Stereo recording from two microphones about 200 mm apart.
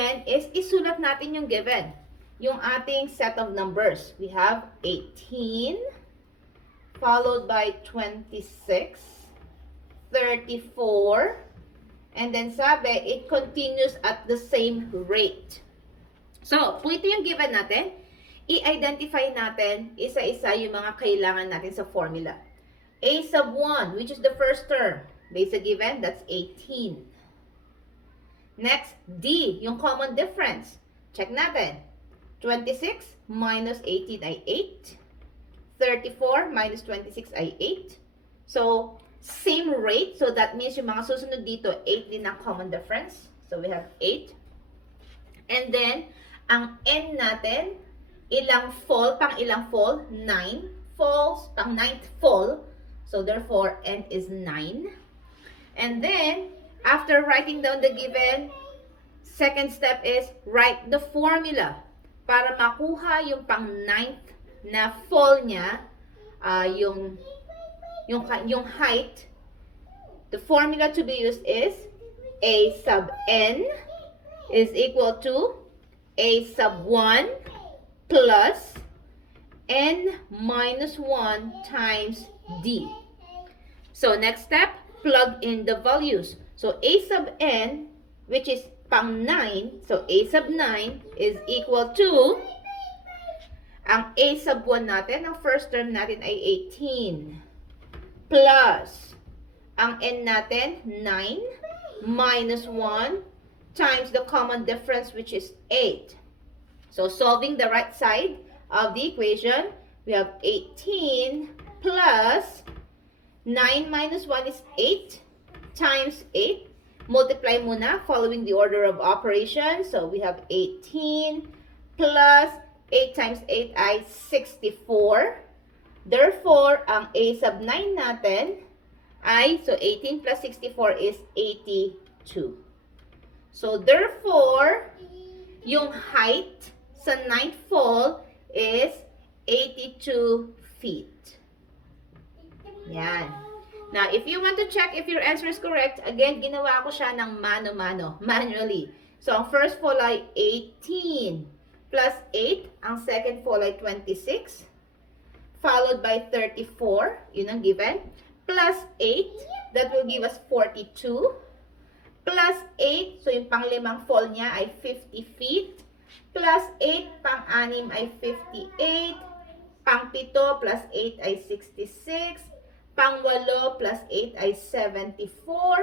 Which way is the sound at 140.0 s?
45° right (ahead or behind).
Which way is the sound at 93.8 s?
45° right (ahead or behind).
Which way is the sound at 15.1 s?
50° right (ahead or behind).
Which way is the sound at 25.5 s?
45° right (ahead or behind).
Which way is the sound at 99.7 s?
40° right (ahead or behind).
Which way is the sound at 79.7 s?
45° right (ahead or behind).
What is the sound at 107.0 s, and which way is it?
A woman's voice, 45° right (ahead or behind).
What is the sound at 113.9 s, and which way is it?
Speech, 40° right (ahead or behind).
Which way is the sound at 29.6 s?
45° right (ahead or behind).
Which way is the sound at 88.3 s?
35° right (ahead or behind).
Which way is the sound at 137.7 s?
45° right (ahead or behind).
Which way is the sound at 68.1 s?
45° right (ahead or behind).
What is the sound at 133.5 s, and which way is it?
A woman's voice, 40° right (ahead or behind).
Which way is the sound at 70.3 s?
40° right (ahead or behind).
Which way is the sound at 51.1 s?
20° right (ahead or behind).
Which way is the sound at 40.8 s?
45° right (ahead or behind).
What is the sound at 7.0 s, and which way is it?
Speech, 40° right (ahead or behind).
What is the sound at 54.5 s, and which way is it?
A woman's voice, 50° right (ahead or behind).